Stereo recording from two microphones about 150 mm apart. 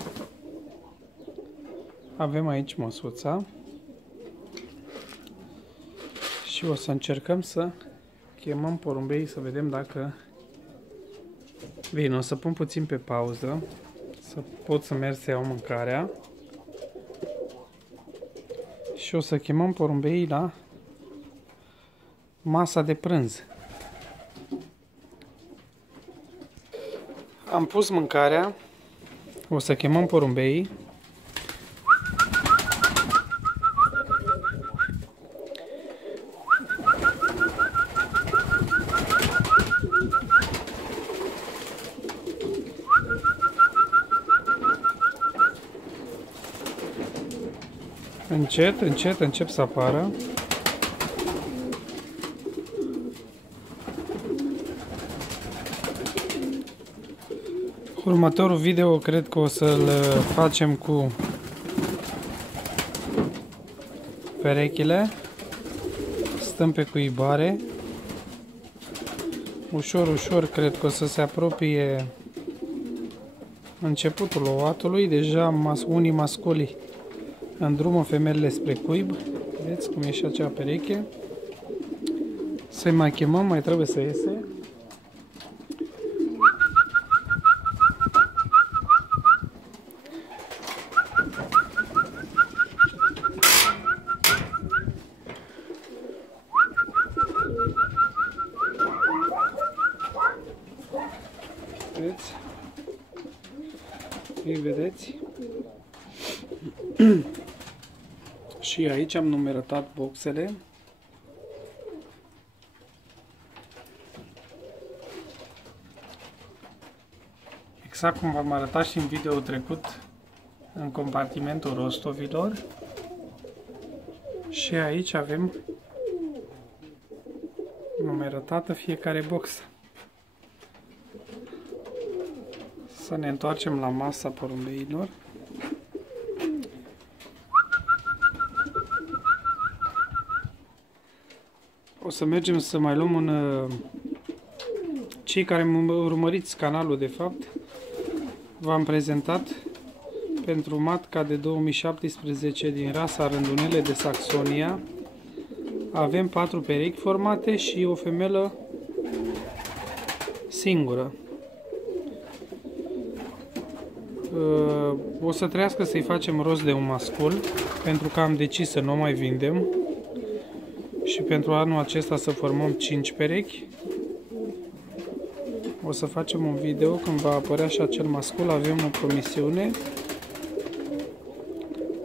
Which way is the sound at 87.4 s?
5° left (ahead or behind).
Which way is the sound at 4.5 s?
30° right (ahead or behind).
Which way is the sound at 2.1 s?
Centre (ahead or behind).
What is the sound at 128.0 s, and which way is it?
Speech, 15° right (ahead or behind).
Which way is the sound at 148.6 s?
Centre (ahead or behind).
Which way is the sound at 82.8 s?
Centre (ahead or behind).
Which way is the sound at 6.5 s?
Centre (ahead or behind).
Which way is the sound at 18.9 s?
5° right (ahead or behind).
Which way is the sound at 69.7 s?
5° left (ahead or behind).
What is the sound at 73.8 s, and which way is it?
Speech, centre (ahead or behind).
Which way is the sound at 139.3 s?
Centre (ahead or behind).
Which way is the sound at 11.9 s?
Centre (ahead or behind).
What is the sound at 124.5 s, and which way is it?
Speech, 5° right (ahead or behind).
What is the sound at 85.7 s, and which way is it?
Bird, 10° left (ahead or behind).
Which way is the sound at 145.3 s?
Centre (ahead or behind).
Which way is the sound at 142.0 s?
Centre (ahead or behind).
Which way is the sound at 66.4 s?
5° left (ahead or behind).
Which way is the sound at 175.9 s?
5° left (ahead or behind).